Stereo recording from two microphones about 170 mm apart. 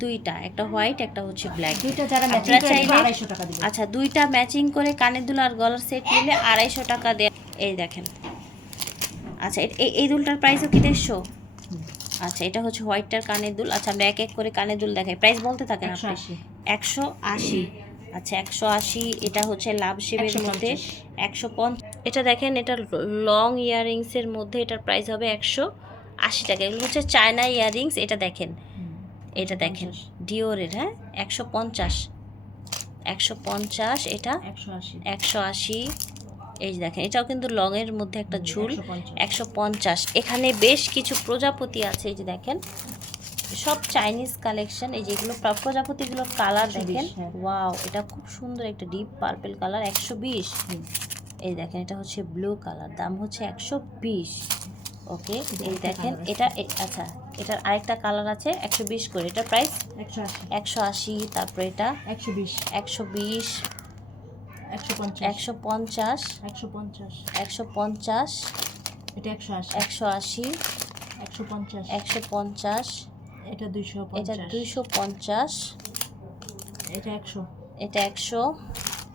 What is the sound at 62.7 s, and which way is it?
A woman's voice, 5° right (ahead or behind).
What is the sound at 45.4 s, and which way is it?
Speech, 5° right (ahead or behind).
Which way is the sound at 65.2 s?
Centre (ahead or behind).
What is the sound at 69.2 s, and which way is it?
Speech, 60° right (ahead or behind).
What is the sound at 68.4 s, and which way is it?
Speech, 25° left (ahead or behind).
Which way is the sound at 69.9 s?
5° right (ahead or behind).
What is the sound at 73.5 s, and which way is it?
Speech, 55° right (ahead or behind).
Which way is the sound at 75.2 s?
Centre (ahead or behind).